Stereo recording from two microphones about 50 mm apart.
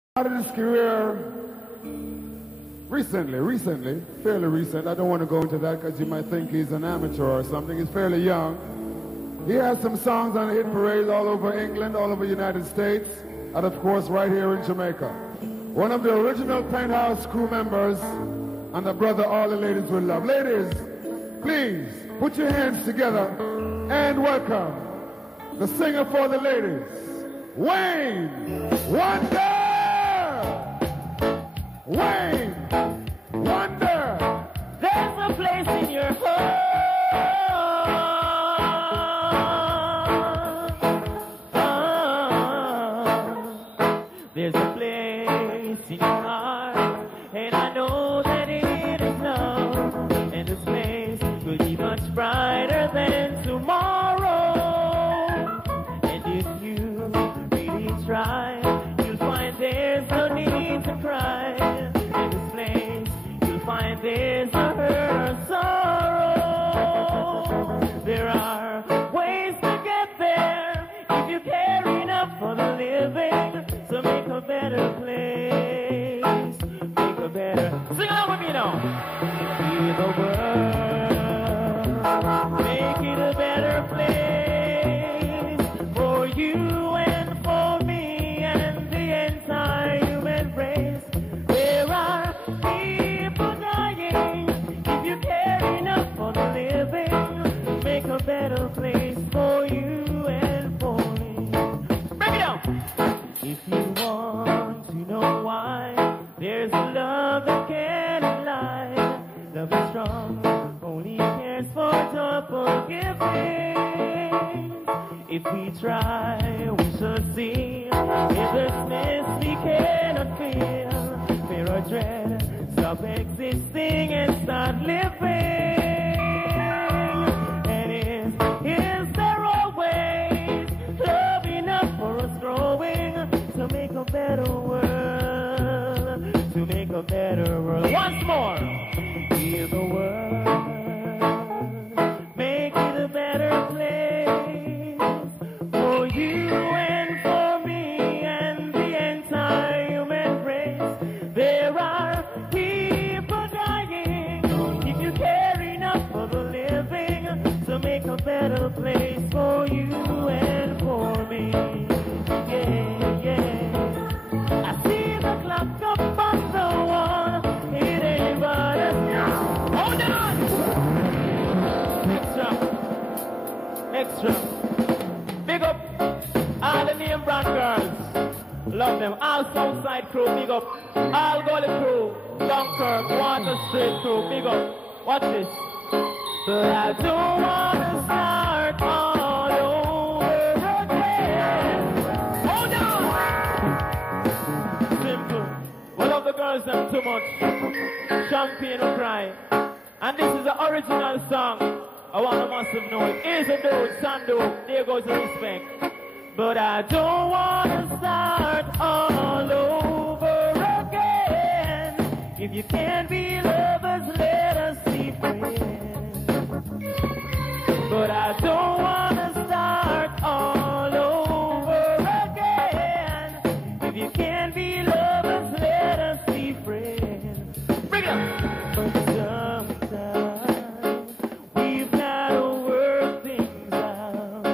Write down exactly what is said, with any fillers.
Out of this career, recently, recently, fairly recent, I don't want to go into that because you might think he's an amateur or something. He's fairly young. He has some songs on hit parades all over England, all over the United States, and of course right here in Jamaica. One of the original Penthouse crew members, and a brother all the ladies will love. Ladies, please put your hands together and welcome the singer for the ladies, Wayne Wonder! Wayne Wonder! There's a place in your heart There's a place in your heart, and I know that it is love, and this place could be much brighter than tomorrow. And if you really try, you'll find there's no need to cry. In this place, you'll find there's no hurt or sorrow. There are ways to get there if you care enough for the living. So make a better place, make a better. Sing along with me now. See the world, make it a better place for you and for me and the entire human race. There are people dying. If you care enough for the living, make a better place for you and for me. Break it down. If you want to know why, there's a love that can't lie. Love is strong, only cares for joyful giving. If we try, we shall see. If there's mess we cannot feel, fear or dread, stop existing and start living. And is, is there always love enough for us growing? To make a better world, to make a better world. Once more, heal the world, make it a better place for you and for me and the entire human race. There are people dying. If you care enough for the living, to make a better place for you and for me. Yeah. Up on the wall, it ain't but a hold on! Extra, extra. Big up all the name brand girls. Love them. All Southside crew, big up. All Gully crew, Dunkirk, Water Street crew, big up. Watch this. But I don't want to start all over again. Hold on! Simple. We love the girls them too much. Champagne will cry. And this is the original song. I want to must have known it. Here's a dude, Sandu. There goes the respect. But I don't want to start all over again. If you can't be lovers, let us be friends. But I don't want to start all over again. If you can't be lovers, let us be friends. Bring it up. But sometimes we've got to work things out.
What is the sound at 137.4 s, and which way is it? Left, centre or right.
Music, right.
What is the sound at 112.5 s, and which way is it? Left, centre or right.
Music, right.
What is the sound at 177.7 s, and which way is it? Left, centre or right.
Music, centre.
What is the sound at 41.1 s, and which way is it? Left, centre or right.
Music, centre.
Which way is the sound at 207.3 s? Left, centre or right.
Right.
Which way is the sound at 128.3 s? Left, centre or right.
Centre.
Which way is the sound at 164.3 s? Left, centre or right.
Right.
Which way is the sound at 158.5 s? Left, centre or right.
Right.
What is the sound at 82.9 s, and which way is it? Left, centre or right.
Music, right.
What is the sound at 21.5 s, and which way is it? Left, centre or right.
Speech, centre.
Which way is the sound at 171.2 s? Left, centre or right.
Right.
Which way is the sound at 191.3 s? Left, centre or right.
Right.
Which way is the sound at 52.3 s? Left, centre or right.
Right.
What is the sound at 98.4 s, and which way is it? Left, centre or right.
Music, right.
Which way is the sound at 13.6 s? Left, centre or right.
Centre.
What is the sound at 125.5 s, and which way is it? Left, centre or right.
Hum, right.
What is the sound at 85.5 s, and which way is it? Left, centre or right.
Music, centre.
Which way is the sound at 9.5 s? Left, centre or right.
Centre.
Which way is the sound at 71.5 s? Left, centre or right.
Right.